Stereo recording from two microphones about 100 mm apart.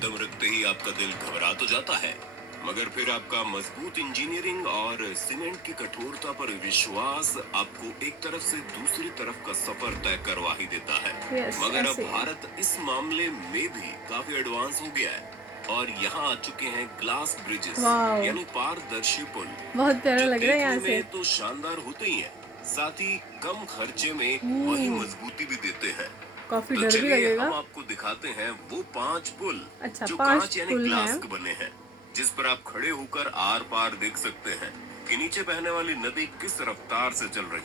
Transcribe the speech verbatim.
कदम रखते ही आपका दिल घबरा तो जाता है, मगर फिर आपका मजबूत इंजीनियरिंग और सीमेंट की कठोरता पर विश्वास आपको एक तरफ से दूसरी तरफ का सफर तय करवा ही देता है। yes, मगर अब भारत इस मामले में भी काफी एडवांस हो गया है और यहाँ आ चुके हैं ग्लास ब्रिजेस, यानी पारदर्शी पुल। बहुत प्यारा लग रहा है यहाँ से। तो शानदार होते ही हैं, साथ ही कम खर्चे में वही मजबूती भी देते हैं। काफी डर भी लगेगा। हम आपको दिखाते हैं वो पांच पुल अच्छा, जो कांच यानी ग्लास के बने हैं, जिस पर आप खड़े होकर आर पार देख सकते हैं कि नीचे बहने वाली नदी किस रफ्तार से चल रही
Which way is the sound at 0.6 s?
20° right (ahead or behind).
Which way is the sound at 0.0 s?
15° left (ahead or behind).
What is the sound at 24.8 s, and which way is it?
Speech, 30° right (ahead or behind).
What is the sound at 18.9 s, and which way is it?
Speech, 20° right (ahead or behind).